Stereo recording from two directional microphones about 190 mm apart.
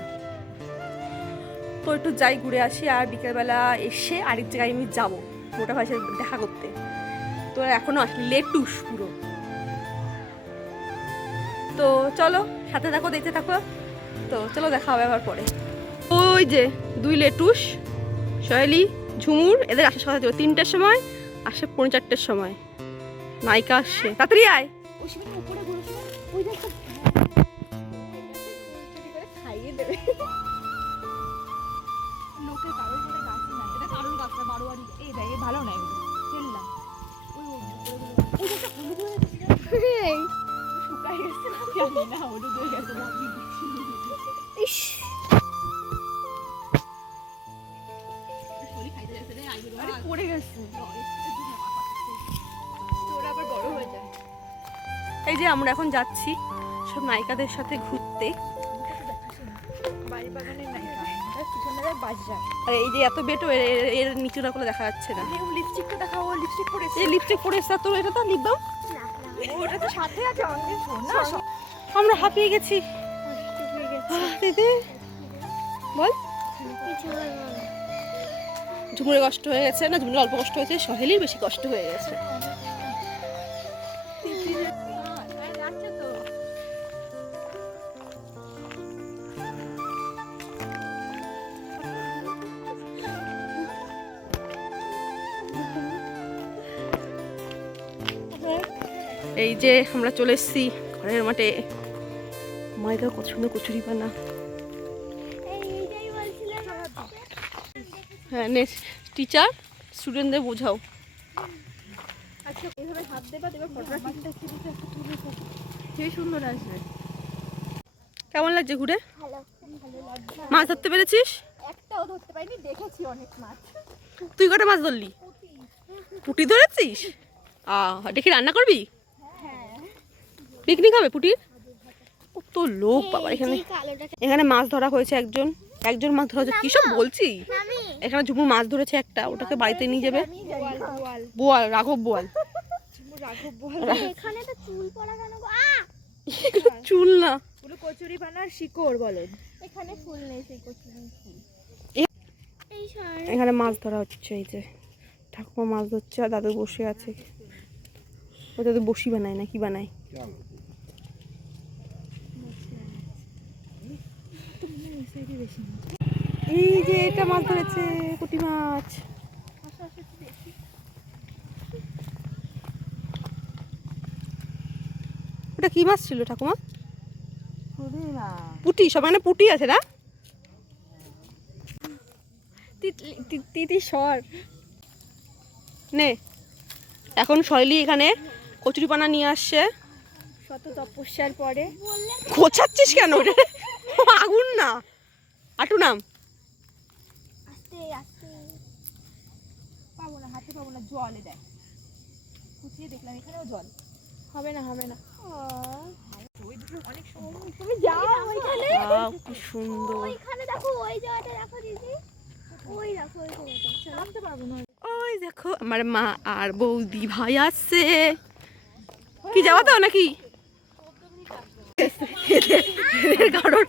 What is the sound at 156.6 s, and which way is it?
Speech, 15° right (ahead or behind).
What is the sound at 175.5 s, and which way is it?
Speech, 15° right (ahead or behind).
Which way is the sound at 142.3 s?
10° left (ahead or behind).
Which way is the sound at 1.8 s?
5° right (ahead or behind).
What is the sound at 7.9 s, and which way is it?
Speech, 5° right (ahead or behind).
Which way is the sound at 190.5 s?
40° left (ahead or behind).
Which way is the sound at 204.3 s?
30° left (ahead or behind).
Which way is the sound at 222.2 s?
15° right (ahead or behind).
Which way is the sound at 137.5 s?
65° right (ahead or behind).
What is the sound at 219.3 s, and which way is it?
Speech, 10° right (ahead or behind).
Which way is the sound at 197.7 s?
10° left (ahead or behind).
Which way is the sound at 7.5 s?
15° right (ahead or behind).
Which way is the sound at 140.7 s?
5° right (ahead or behind).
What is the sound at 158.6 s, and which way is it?
Speech, 15° right (ahead or behind).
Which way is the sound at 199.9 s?
45° right (ahead or behind).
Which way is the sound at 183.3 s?
15° left (ahead or behind).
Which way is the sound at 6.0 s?
Centre (ahead or behind).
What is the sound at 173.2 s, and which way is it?
Vehicle, 70° right (ahead or behind).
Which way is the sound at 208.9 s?
5° right (ahead or behind).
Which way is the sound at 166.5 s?
15° right (ahead or behind).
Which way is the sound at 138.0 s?
5° right (ahead or behind).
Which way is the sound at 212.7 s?
50° left (ahead or behind).